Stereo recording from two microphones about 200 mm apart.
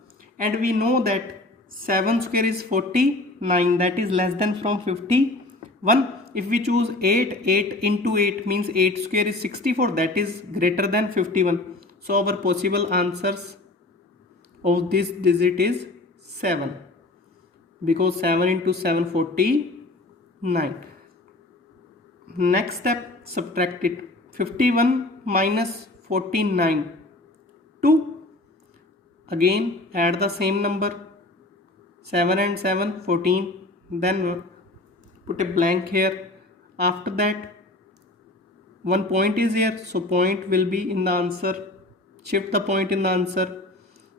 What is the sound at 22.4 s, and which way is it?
Speech, 45° right (ahead or behind).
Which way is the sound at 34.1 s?
40° right (ahead or behind).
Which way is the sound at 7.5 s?
55° right (ahead or behind).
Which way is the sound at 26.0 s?
50° right (ahead or behind).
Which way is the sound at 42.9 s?
50° right (ahead or behind).